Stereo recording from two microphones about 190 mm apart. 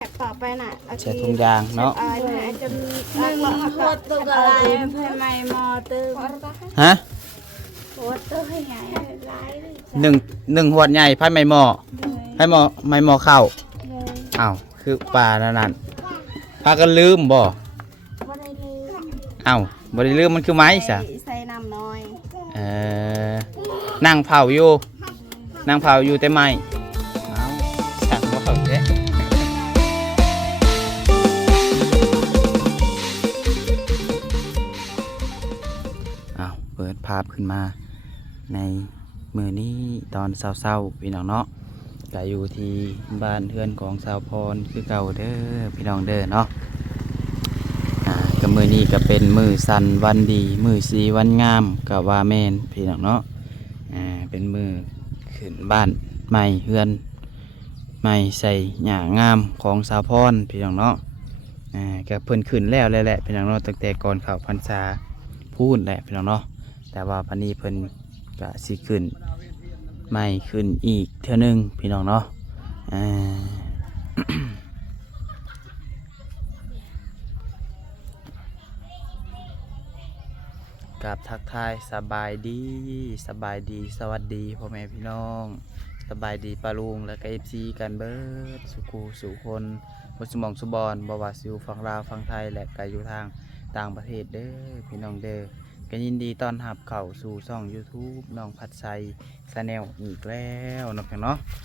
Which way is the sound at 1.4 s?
30° right (ahead or behind).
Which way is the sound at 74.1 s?
10° right (ahead or behind).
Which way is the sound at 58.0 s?
30° right (ahead or behind).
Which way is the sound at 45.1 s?
10° right (ahead or behind).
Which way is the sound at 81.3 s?
Centre (ahead or behind).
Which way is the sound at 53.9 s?
25° right (ahead or behind).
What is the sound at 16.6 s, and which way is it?
Speech, 35° right (ahead or behind).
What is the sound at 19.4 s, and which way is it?
Speech, centre (ahead or behind).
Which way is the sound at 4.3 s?
60° right (ahead or behind).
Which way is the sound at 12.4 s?
25° left (ahead or behind).